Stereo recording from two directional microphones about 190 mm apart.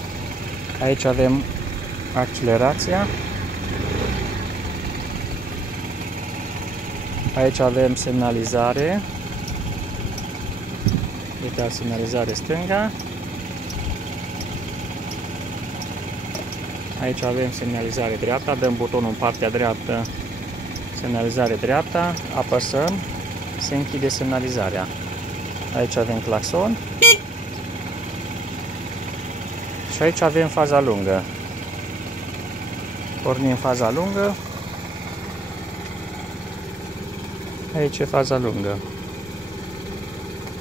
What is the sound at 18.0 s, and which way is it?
Speech, 15° right (ahead or behind).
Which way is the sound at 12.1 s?
15° right (ahead or behind).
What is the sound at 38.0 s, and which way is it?
Speech, 10° left (ahead or behind).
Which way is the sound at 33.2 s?
10° left (ahead or behind).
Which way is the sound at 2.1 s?
10° right (ahead or behind).